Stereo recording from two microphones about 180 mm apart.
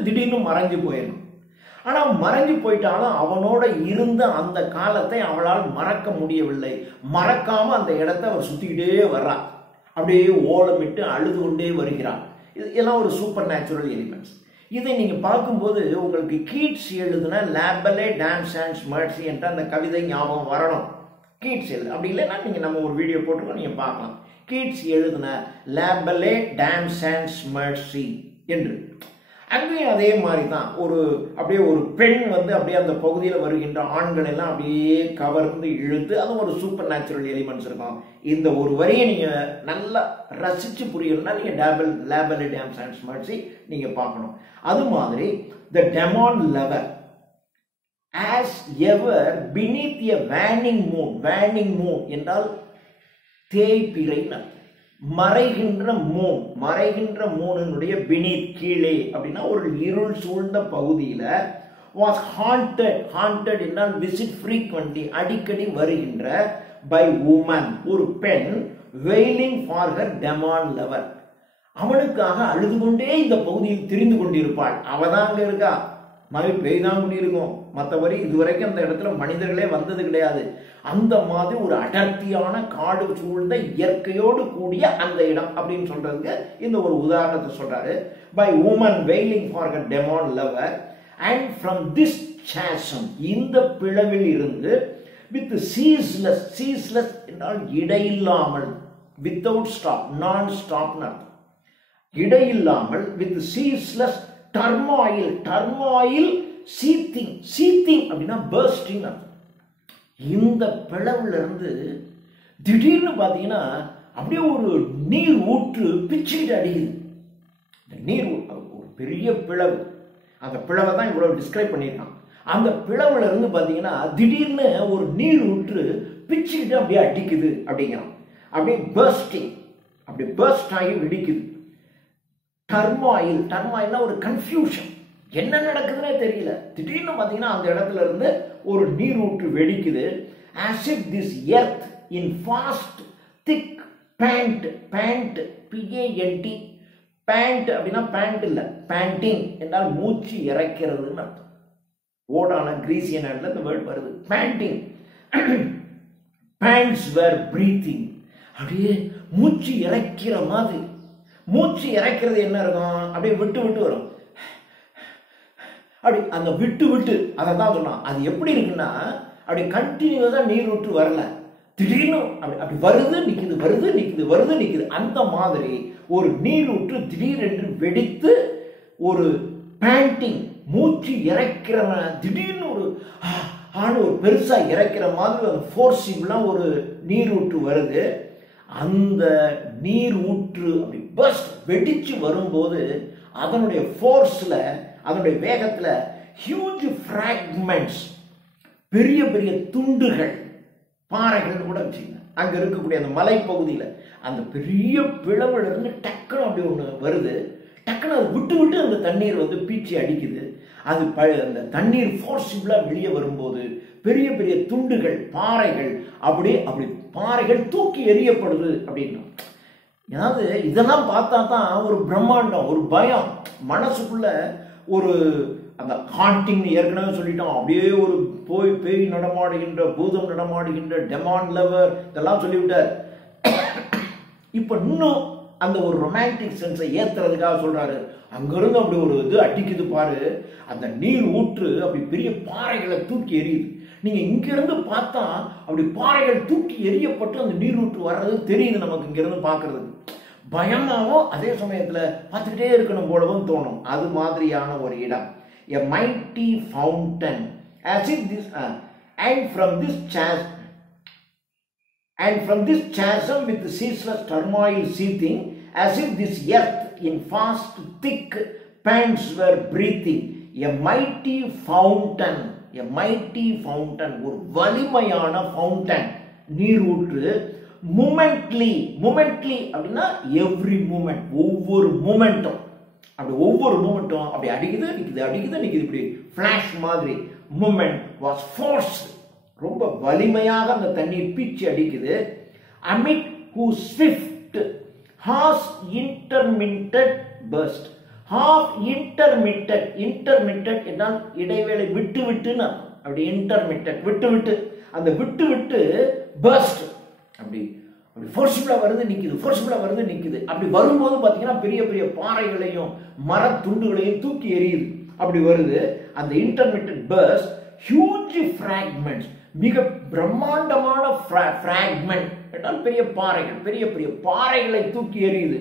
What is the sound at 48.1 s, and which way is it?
A man's voice, 20° right (ahead or behind).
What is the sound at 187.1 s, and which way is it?
Speech, 20° right (ahead or behind).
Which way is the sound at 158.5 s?
25° right (ahead or behind).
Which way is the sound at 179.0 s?
20° right (ahead or behind).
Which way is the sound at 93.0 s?
20° right (ahead or behind).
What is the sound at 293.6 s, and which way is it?
A woman's voice, 20° right (ahead or behind).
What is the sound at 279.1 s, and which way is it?
A woman's voice, 20° right (ahead or behind).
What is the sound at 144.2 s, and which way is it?
A woman's voice, 20° right (ahead or behind).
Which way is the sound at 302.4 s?
20° right (ahead or behind).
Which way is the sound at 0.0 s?
20° right (ahead or behind).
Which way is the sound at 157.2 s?
15° right (ahead or behind).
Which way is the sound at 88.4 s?
20° right (ahead or behind).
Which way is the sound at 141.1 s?
20° right (ahead or behind).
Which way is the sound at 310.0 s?
20° right (ahead or behind).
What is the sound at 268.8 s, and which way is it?
A man's voice, 15° right (ahead or behind).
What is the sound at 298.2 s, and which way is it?
A woman's voice, 20° right (ahead or behind).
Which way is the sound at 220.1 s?
20° right (ahead or behind).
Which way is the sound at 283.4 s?
20° right (ahead or behind).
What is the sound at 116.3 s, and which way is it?
A woman's voice, 20° right (ahead or behind).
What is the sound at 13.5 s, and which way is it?
A man's voice, 20° right (ahead or behind).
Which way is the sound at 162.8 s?
20° right (ahead or behind).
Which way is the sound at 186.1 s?
15° right (ahead or behind).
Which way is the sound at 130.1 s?
20° right (ahead or behind).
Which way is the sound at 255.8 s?
20° right (ahead or behind).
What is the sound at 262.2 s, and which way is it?
A man's voice, 20° right (ahead or behind).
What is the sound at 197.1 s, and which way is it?
Speech, 20° right (ahead or behind).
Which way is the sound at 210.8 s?
20° right (ahead or behind).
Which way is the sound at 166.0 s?
20° right (ahead or behind).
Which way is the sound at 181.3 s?
15° right (ahead or behind).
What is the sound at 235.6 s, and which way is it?
Speech, 20° right (ahead or behind).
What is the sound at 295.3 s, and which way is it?
A woman's voice, 20° right (ahead or behind).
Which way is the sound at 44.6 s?
20° right (ahead or behind).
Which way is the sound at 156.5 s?
20° right (ahead or behind).